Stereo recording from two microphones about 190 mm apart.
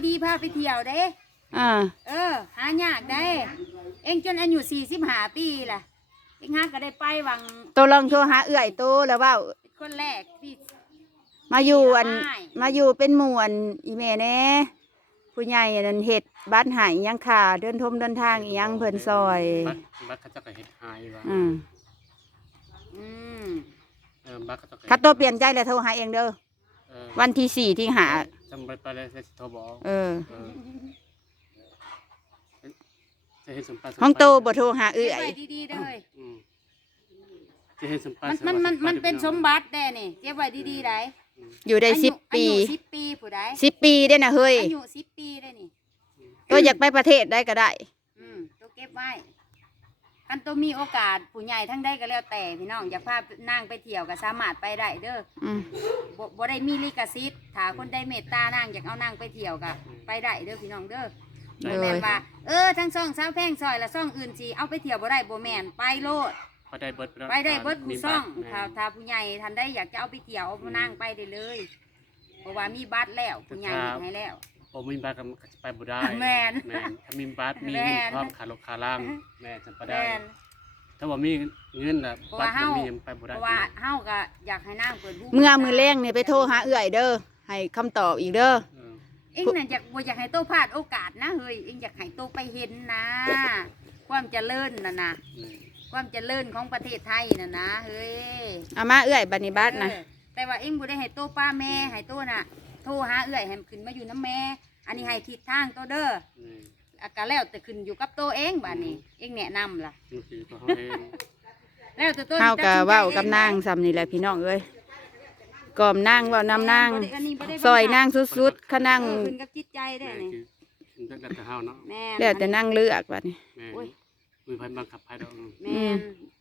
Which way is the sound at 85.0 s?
Centre (ahead or behind).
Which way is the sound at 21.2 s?
10° right (ahead or behind).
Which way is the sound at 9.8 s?
10° left (ahead or behind).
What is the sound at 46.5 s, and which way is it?
Speech, centre (ahead or behind).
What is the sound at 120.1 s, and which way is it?
Speech, centre (ahead or behind).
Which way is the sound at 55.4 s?
Centre (ahead or behind).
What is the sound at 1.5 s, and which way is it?
A woman's voice, 5° right (ahead or behind).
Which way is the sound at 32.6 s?
Centre (ahead or behind).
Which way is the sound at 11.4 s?
10° right (ahead or behind).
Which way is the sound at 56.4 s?
15° left (ahead or behind).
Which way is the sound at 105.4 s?
10° left (ahead or behind).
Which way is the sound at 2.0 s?
10° left (ahead or behind).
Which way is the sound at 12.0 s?
10° left (ahead or behind).